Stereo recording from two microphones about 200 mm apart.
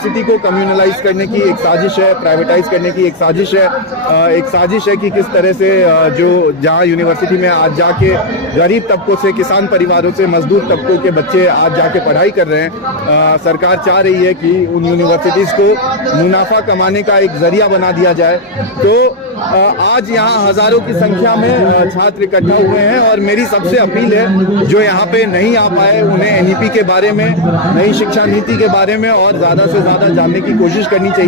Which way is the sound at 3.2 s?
60° left (ahead or behind).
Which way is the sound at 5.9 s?
60° left (ahead or behind).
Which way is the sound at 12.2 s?
60° left (ahead or behind).